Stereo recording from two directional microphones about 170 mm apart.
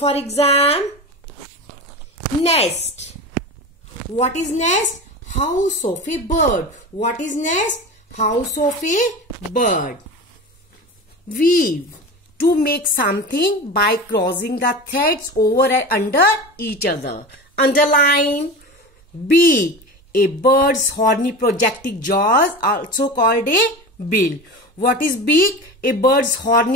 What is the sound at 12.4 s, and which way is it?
A woman's voice, 65° left (ahead or behind).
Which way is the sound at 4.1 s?
40° left (ahead or behind).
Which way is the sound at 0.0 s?
35° left (ahead or behind).